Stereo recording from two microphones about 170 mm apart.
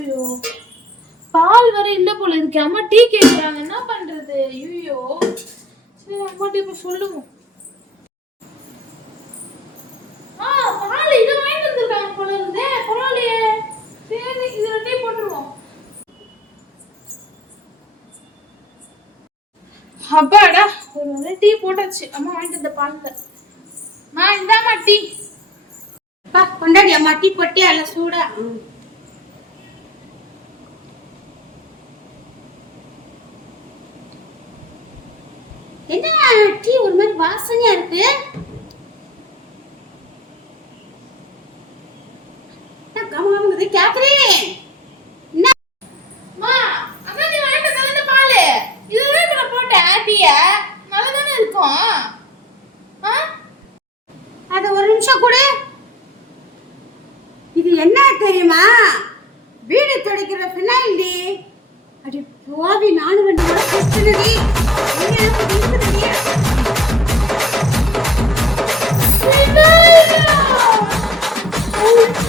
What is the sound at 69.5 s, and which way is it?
Music, 20° right (ahead or behind).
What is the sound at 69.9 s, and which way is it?
Music, centre (ahead or behind).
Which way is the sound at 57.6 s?
15° right (ahead or behind).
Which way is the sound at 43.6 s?
25° right (ahead or behind).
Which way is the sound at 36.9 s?
20° right (ahead or behind).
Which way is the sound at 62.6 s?
15° right (ahead or behind).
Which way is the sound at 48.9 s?
20° right (ahead or behind).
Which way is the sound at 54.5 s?
15° right (ahead or behind).